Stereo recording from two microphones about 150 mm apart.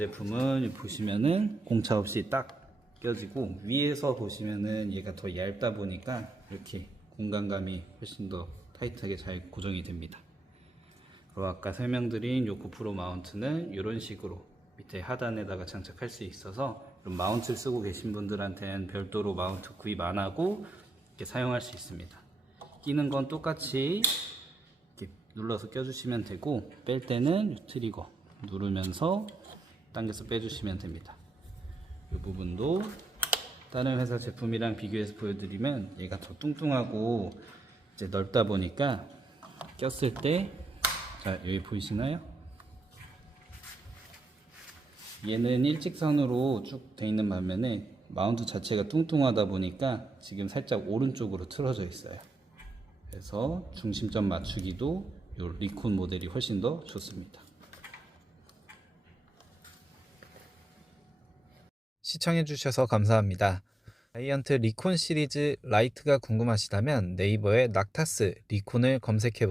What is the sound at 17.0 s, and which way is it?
Speech, 20° right (ahead or behind).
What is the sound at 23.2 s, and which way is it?
A man's voice, 10° right (ahead or behind).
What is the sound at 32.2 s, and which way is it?
Speech, 50° right (ahead or behind).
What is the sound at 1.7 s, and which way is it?
Speech, 25° right (ahead or behind).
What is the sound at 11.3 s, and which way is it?
Speech, 15° right (ahead or behind).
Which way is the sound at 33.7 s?
35° right (ahead or behind).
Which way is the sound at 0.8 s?
25° right (ahead or behind).